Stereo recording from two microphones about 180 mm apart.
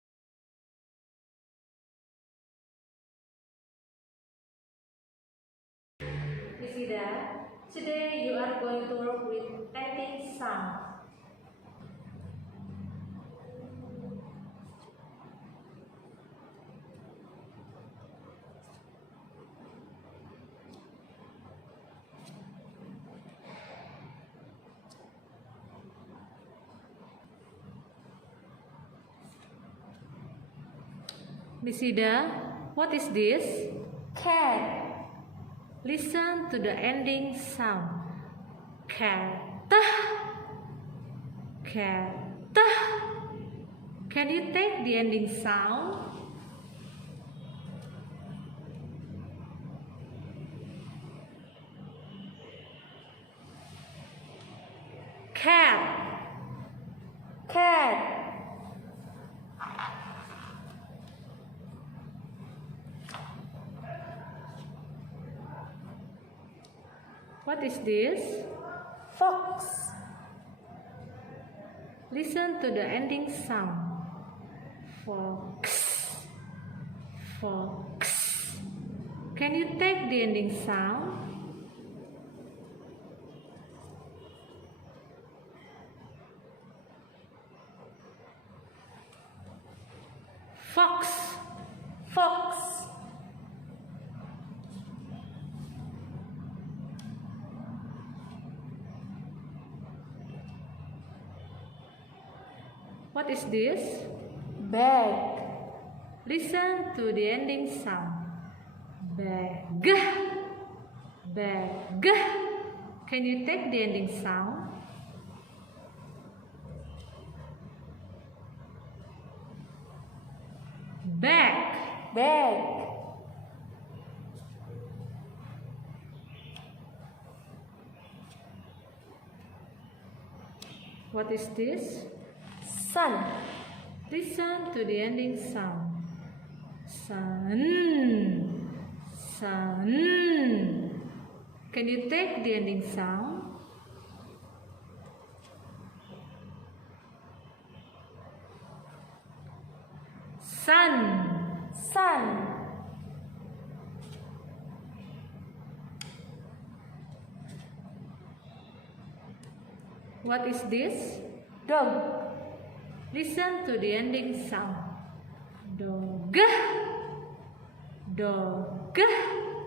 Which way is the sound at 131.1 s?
60° right (ahead or behind).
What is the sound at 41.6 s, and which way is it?
A woman's voice, 65° right (ahead or behind).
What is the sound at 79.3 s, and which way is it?
A woman's voice, 60° right (ahead or behind).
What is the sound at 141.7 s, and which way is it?
A woman's voice, 60° right (ahead or behind).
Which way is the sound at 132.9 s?
10° left (ahead or behind).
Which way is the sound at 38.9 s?
65° right (ahead or behind).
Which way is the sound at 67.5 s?
60° right (ahead or behind).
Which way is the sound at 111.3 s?
60° right (ahead or behind).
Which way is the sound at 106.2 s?
60° right (ahead or behind).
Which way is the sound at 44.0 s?
65° right (ahead or behind).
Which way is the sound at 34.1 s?
20° left (ahead or behind).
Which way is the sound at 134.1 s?
60° right (ahead or behind).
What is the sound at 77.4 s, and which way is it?
Speech, 60° right (ahead or behind).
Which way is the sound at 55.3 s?
60° right (ahead or behind).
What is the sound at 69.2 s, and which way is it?
Speech, 15° left (ahead or behind).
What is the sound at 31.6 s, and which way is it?
A woman's voice, 65° right (ahead or behind).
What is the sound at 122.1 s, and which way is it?
Speech, 15° left (ahead or behind).